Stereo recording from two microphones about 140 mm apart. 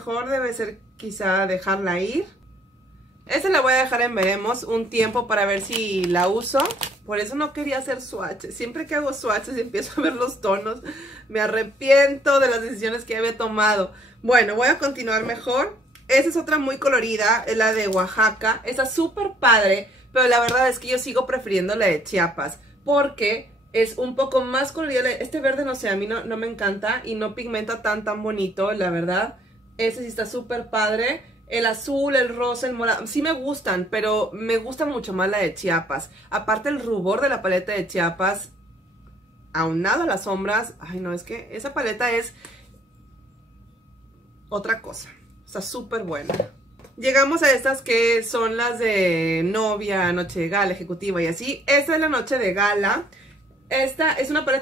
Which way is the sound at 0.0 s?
5° right (ahead or behind).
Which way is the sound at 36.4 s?
Centre (ahead or behind).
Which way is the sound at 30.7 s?
25° right (ahead or behind).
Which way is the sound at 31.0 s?
Centre (ahead or behind).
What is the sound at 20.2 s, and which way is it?
Speech, centre (ahead or behind).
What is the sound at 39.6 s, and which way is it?
A woman's voice, 5° right (ahead or behind).